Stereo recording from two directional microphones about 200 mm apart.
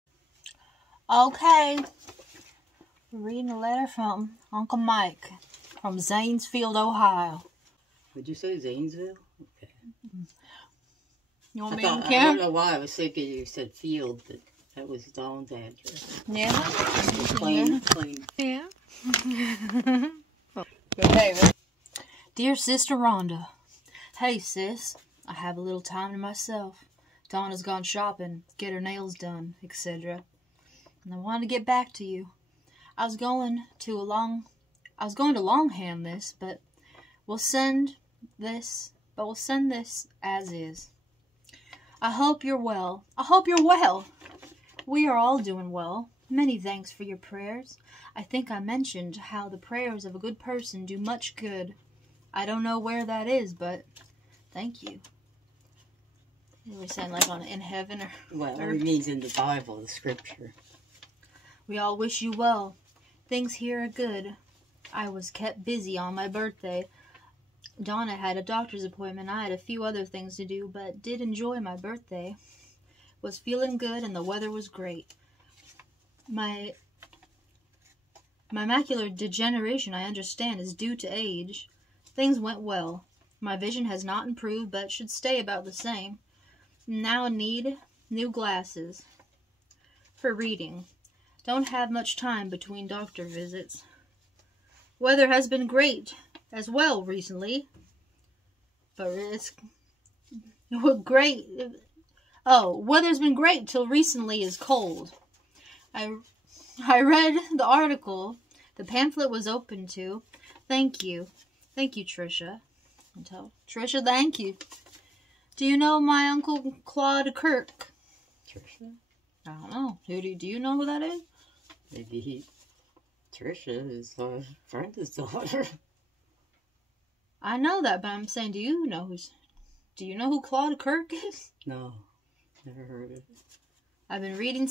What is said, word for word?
Okay. Reading a letter from Uncle Mike from Zanesfield, Ohio. Would you say Zanesville? Okay. You want I me thought, to care? I don't know why I was thinking you said field, but that was Dawn's address. Yeah. Plain, yeah. plain. Yeah. Okay. Dear Sister Rhonda, hey sis, I have a little time to myself. Dawn has gone shopping, get her nails done, et cetera. And I wanted to get back to you. I was going to a long, I was going to longhand this, but we'll send this, but we'll send this as is. I hope you're well. I hope you're well. We are all doing well. Many thanks for your prayers. I think I mentioned how the prayers of a good person do much good. I don't know where that is, but thank you. You were saying like on in heaven or well, or, it means in the Bible, the scripture. We all wish you well. Things here are good. I was kept busy on my birthday. Donna had a doctor's appointment. I had a few other things to do, but did enjoy my birthday. Was feeling good and the weather was great. My my macular degeneration, I understand, is due to age. Things went well. My vision has not improved, but should stay about the same. Now need new glasses for reading. Don't have much time between doctor visits. Weather has been great as well recently, but it's great. Oh, weather's been great till recently is cold. I I read the article the pamphlet was open to. Thank you. Thank you, Trisha. And tell Trisha, thank you. Do you know my Uncle Claude Kirk? Trisha? I don't know. Who do, do you know who that is? Maybe he... Trisha is uh, Brenda's daughter. I know that, but I'm saying, do you know who's... Do you know who Claude Kirk is? No. Never heard of it. I've been reading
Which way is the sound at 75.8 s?
10° right (ahead or behind).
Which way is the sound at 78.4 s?
Centre (ahead or behind).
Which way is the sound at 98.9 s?
Centre (ahead or behind).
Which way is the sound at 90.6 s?
Centre (ahead or behind).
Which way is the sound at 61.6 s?
5° left (ahead or behind).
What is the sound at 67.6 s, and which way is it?
Speech, centre (ahead or behind).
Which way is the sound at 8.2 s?
45° right (ahead or behind).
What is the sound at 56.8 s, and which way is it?
Speech, centre (ahead or behind).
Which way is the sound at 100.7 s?
5° left (ahead or behind).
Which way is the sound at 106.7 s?
Centre (ahead or behind).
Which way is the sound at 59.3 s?
45° right (ahead or behind).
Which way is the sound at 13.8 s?
45° right (ahead or behind).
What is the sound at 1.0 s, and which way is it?
Speech, centre (ahead or behind).